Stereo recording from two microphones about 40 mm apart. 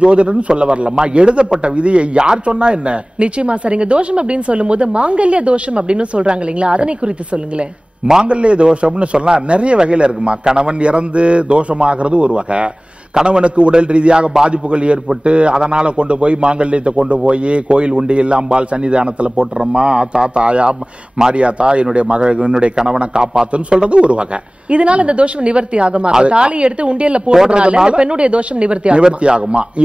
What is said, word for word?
ஜோதிடர்னு சொல்ல வரலாமா? எழுதப்பட்ட விதியை யார் சொன்னா என்ன? நிச்சயமா சரிங்க. தோஷம் அப்படின்னு சொல்லும் போது மாங்கல்ய தோஷம் அப்படின்னு சொல்றாங்க இல்லைங்களா, அதனை குறித்து சொல்லுங்களேன். மாங்கல்ய தோஷம்னு சொன்னா நிறைய வகையில இருக்குமா. கணவன் இறந்து தோஷமாகிறது ஒரு வகை, கணவனுக்கு உடல் ரீதியாக பாதிப்புகள் ஏற்பட்டு அதனால கொண்டு போய் மாங்கல்யத்தை கொண்டு போய் கோயில் உண்டி எல்லாம் பால் சன்னிதானத்துல போட்டுறோமா, ஆத்தா தாயா மாரியாத்தா என்னுடைய மக என்னுடைய கணவனை காப்பாத்துன்னு சொல்றது ஒரு வகை. இதனால இந்த தோஷம் நிவர்த்தி ஆகுமா? தாலி எடுத்து உண்டியல்ல போடுறதுனால பெண்ணுடைய தோஷம் நிவர்த்தி நிவர்த்தி ஆகுமா?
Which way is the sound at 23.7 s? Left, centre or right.
Right.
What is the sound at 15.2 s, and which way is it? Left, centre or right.
A man's voice, right.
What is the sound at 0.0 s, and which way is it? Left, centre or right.
A woman's voice, right.